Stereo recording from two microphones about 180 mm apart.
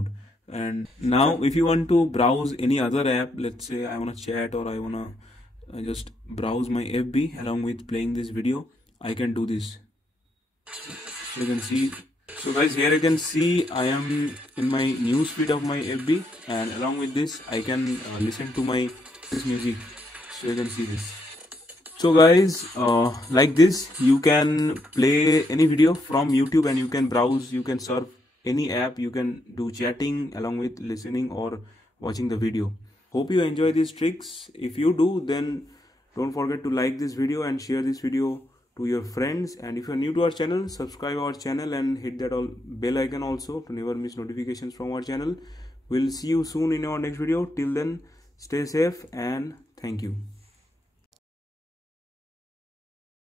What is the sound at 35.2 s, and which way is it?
Speech, 20° left (ahead or behind).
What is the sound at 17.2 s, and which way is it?
Speech, 25° left (ahead or behind).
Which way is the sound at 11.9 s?
10° right (ahead or behind).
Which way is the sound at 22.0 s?
20° left (ahead or behind).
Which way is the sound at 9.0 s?
30° left (ahead or behind).